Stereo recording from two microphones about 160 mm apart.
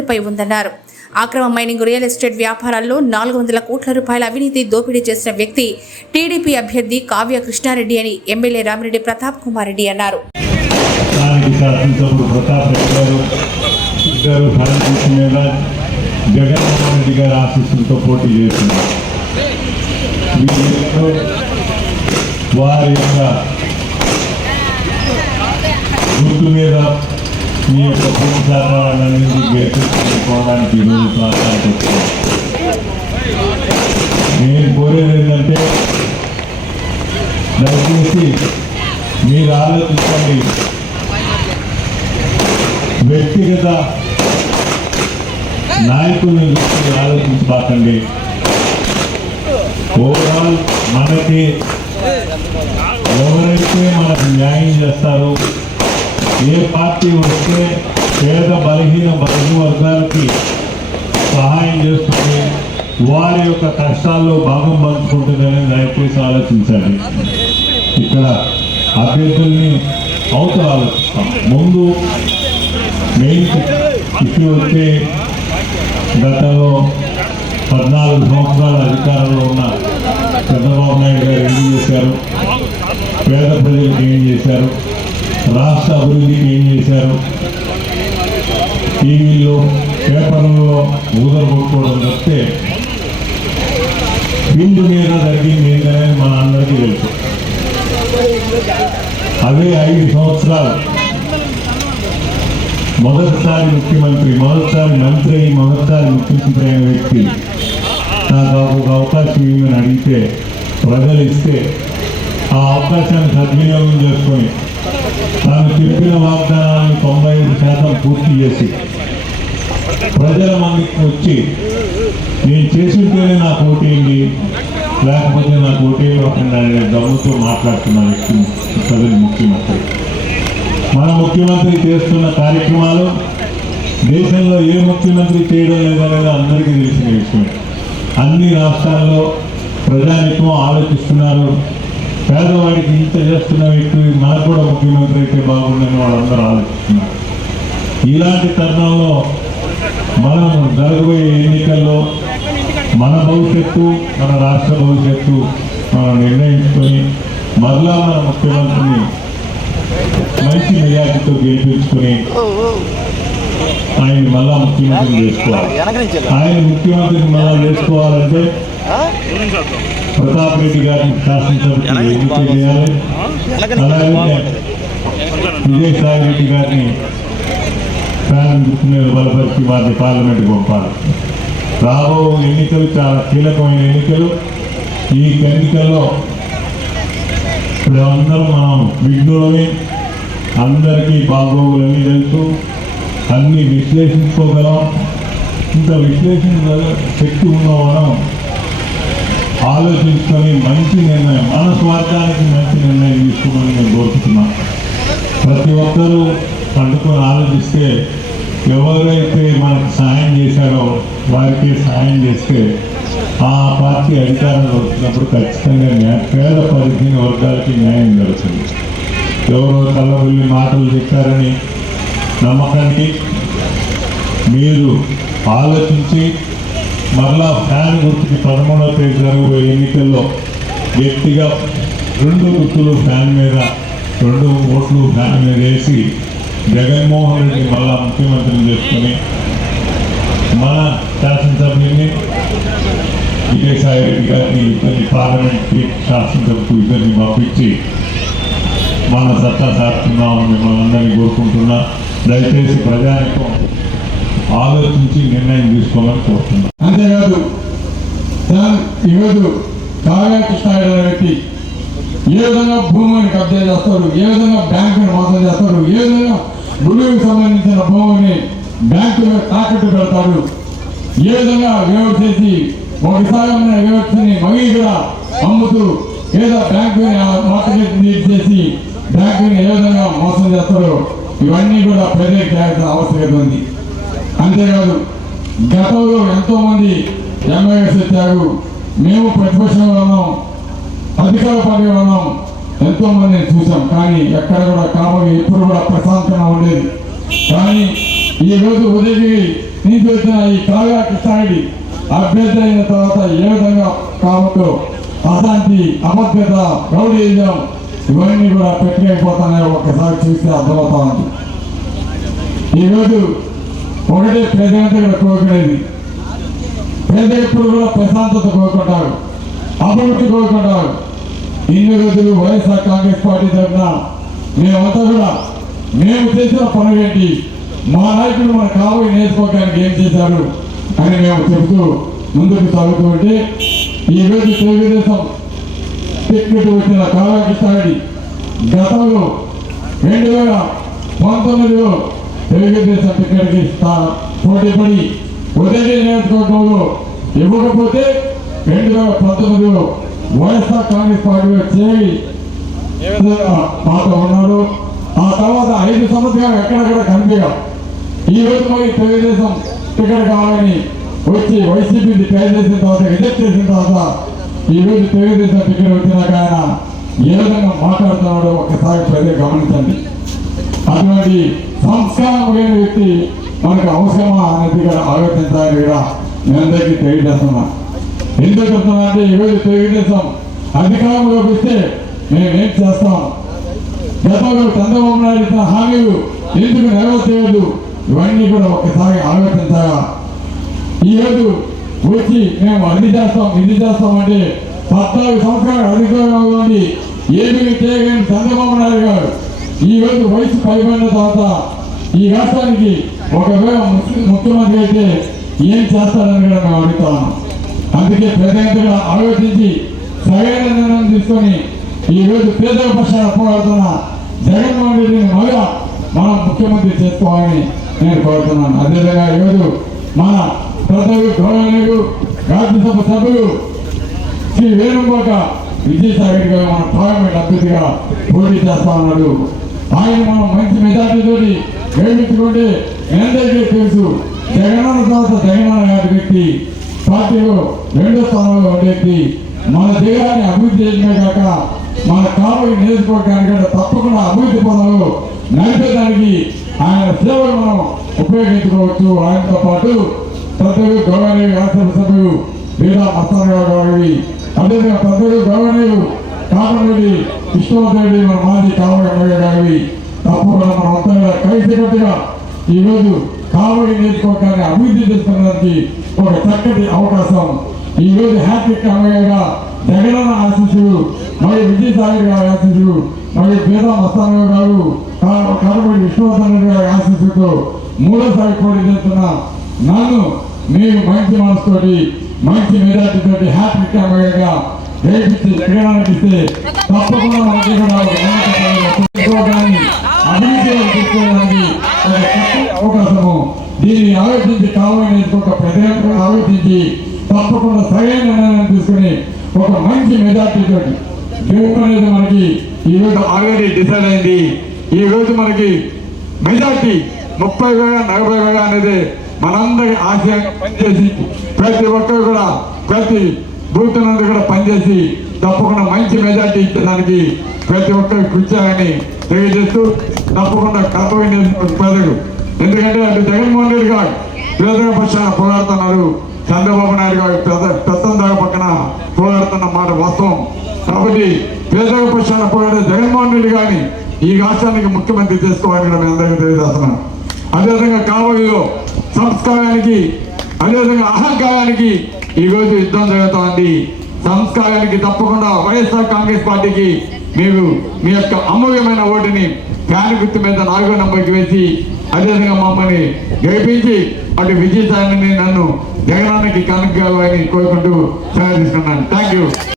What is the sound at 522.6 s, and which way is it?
A man's voice, 40° right (ahead or behind).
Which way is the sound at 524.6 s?
40° right (ahead or behind).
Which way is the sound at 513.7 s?
35° right (ahead or behind).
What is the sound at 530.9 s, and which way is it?
A man's voice, 40° right (ahead or behind).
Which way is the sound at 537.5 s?
35° right (ahead or behind).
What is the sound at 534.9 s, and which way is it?
A man's voice, 35° right (ahead or behind).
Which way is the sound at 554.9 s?
35° right (ahead or behind).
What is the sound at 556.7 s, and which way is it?
A man's voice, 40° right (ahead or behind).